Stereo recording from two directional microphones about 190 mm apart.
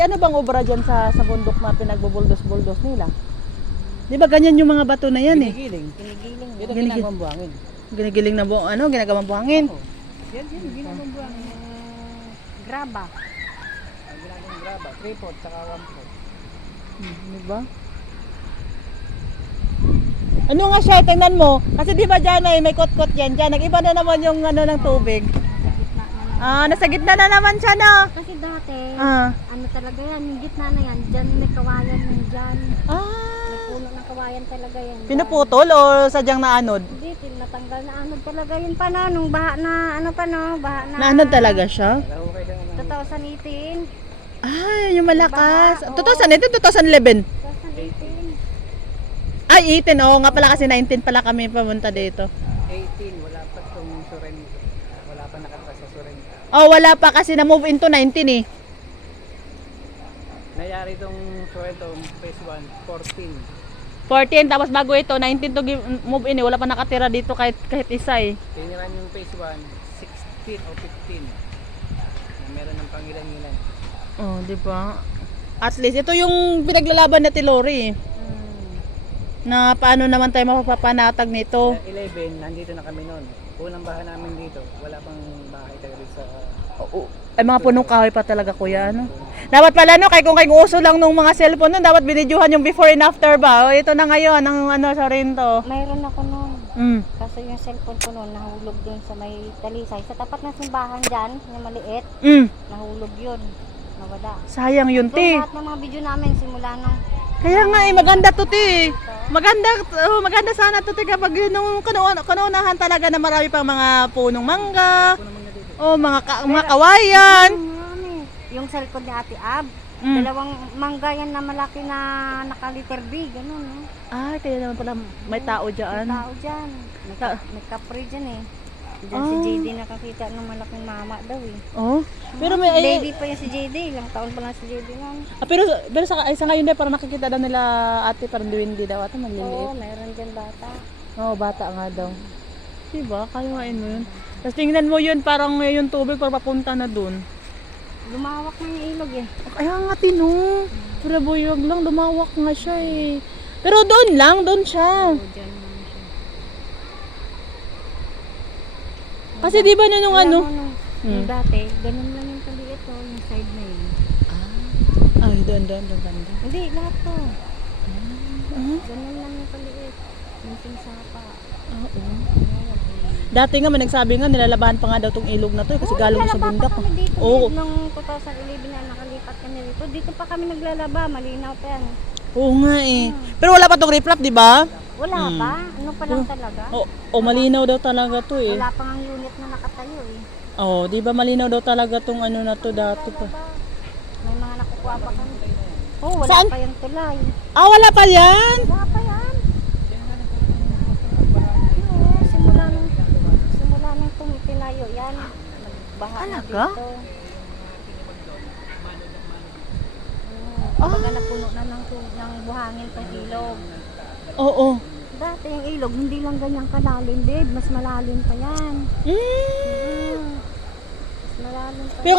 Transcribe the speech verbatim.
Ano bang obra dyan sa, sa bundok na pinagbubuldos-buldos nila? Di ba ganyan yung mga bato na yan eh? Ginigiling. Ginigiling. Ito ginagawang buhangin. Ginigiling na bu ano? Ginagawang buhangin? Oo. Yan, yan. Ginagawang buhangin. Uh, graba. Ang ginagawang graba. three pot, saka one pot. Hmm, di ba? Ano nga siya? Tingnan mo. Kasi di ba dyan ay may kot-kot yan dyan. Nag-iba na naman yung ano ng tubig. Ah, nasa gitna na naman siya na. Kasi dati, ah. ano talaga yan, yung gitna na yan, dyan may kawayan yung dyan. Ah. May puno ng kawayan talaga yan. Pinuputol o sadyang naanod? Hindi, tinatanggal na anod talaga yun pa na, nung baha na, ano pa no, baha na. Naanod talaga siya? two thousand eighteen. Ah, yung malakas. Baha, twenty eighteen, twenty eleven? twenty eighteen. Ay, eighteen, oo nga pala kasi nineteen pala kami pumunta dito. eighteen, wala pa itong Sorrento. Wala pa nakatasa sa Sorrento. Oh, wala pa kasi na-move into nineteen eh. Nayari itong Sorrento phase one, fourteen. fourteen, tapos bago ito, nineteen to move in eh. Wala pa nakatira dito kahit, kahit isa eh. Tiniran yung phase one, sixteen o fifteen. Na meron ng pangilan-ilan. Oh, di ba? At least, ito yung pinaglalaban na Tilori eh. Hmm. Na paano naman tayo mapapanatag nito? eleven, nandito na kami noon. Unang bahay namin dito, wala pang bahay talaga sa... Oo. Ay, mga punong kahoy pa talaga kuya, ano? Dapat pala, no, kay kung kay uso lang nung mga cellphone nun, dapat binidyohan yung before and after ba? O, ito na ngayon, ang ano, Sorrento. Mayroon ako nun. Mm. Kasi yung cellphone ko nun, nahulog dun sa may Talisay. Sa tapat ng simbahan dyan, yung maliit, mm. nahulog yun. Nawala. Sayang yun, te. Lahat ng mga video namin, simula nung... Kaya nga eh, maganda to te. Maganda, oh, maganda sana to te kapag nung kanuunahan talaga na marami pang mga punong mangga. O oh, mga, ka, mga kawayan. Yung cellphone ni Ate Ab, mm. dalawang mangga yan na malaki na nakaliter B, ganun no. Ah, kaya naman pala may tao dyan. May tao dyan. May, ka, may kapre dyan eh. Diyan oh. Si J D nakakita ng malaking mama daw eh. Oh? Pero may ay baby pa yan si J D, ilang taon pa lang si J D lang. Ah, pero pero sa ay sa ngayon din para nakikita daw nila ate parang hindi daw ata maliliit. Oo, oh, meron diyan bata. Oo, oh, bata nga daw. Diba? Kayuhain mo yun. Tapos tingnan mo yun, parang yung tubig para papunta na dun. Lumawak na yung ilog eh. Kaya nga tino. Pero buyog lang, lumawak nga siya eh. Pero doon lang, doon siya. Oo, dyan. Kasi di ba nung ano? Mo, nung, hmm. dati, ganun lang yung kaliit to, yung side na yun. Ah, ay, doon, doon, doon, doon. Hindi, lahat to. Ah, ganun lang yung kaliit. Minting sapa. Oo. Ah, dati nga, may nagsabi nga, nilalabahan pa nga daw tong ilog na to, kasi oh, galing sa bundok. Oo, dito. Oh. Nung twenty eleven na nakalipat kami dito, dito pa kami naglalaba, malinaw pa yan. Oo nga eh. Hmm. Pero wala pa tong riprap, di ba? Wala hmm. pa? Ano pa lang talaga? O, oh, oh, malinaw daw talaga to eh. Wala pa ang unit na nakatayo eh. Oo, oh, di ba malinaw daw talaga tong ano na to dati pa. May mga nakukuha pa kami. Oh, wala Saan? pa yung tulay. Ah, wala pa yan? Wala pa yan. Oo, simula nung, simula nung tinayo yan. Nagbaha na dito. Kumbaga ah. napuno na ng, ng buhangin tong ilog. Oo. Dati yung ilog, hindi lang ganyan kalalim, babe. Mas malalim pa yan. Mm. Mm. Mas malalim pa yan.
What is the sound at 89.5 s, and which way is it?
Speech, 40° right (ahead or behind).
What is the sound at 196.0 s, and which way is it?
Speech, 10° left (ahead or behind).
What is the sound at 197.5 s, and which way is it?
Speech, 30° right (ahead or behind).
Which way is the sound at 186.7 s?
25° right (ahead or behind).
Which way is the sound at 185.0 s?
10° left (ahead or behind).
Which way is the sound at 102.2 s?
50° right (ahead or behind).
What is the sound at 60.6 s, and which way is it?
Speech, 5° left (ahead or behind).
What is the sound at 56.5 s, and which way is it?
A man's voice, 40° right (ahead or behind).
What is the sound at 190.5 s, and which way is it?
Speech, 25° right (ahead or behind).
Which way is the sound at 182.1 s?
30° right (ahead or behind).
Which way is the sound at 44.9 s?
45° right (ahead or behind).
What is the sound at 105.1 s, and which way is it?
Speech, centre (ahead or behind).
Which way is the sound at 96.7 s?
40° right (ahead or behind).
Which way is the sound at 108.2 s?
10° right (ahead or behind).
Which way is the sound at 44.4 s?
45° right (ahead or behind).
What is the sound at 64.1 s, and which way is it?
Speech, centre (ahead or behind).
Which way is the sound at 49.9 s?
45° right (ahead or behind).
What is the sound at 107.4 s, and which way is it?
Speech, 40° right (ahead or behind).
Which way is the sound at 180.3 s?
5° left (ahead or behind).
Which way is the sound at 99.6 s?
5° right (ahead or behind).